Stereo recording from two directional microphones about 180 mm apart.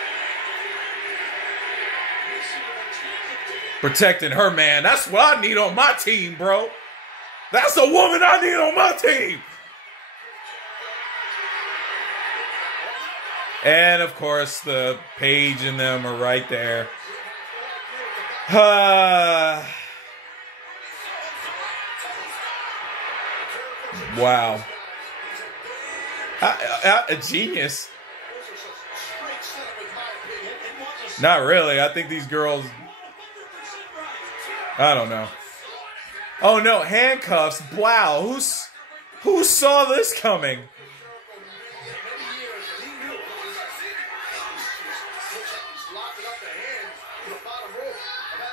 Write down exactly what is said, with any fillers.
Protecting her man. That's what I need on my team, bro. That's a woman I need on my team. And, of course, the Paige and them are right there. Uh, wow. I, I, a genius. Not really. I think these girls... I don't know. Oh, no. Handcuffs. Wow. Who's, who saw this coming?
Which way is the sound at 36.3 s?
20° left (ahead or behind).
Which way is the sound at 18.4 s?
20° left (ahead or behind).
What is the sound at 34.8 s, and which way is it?
Speech, 15° left (ahead or behind).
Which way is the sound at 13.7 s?
15° left (ahead or behind).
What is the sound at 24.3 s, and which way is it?
Speech, 15° left (ahead or behind).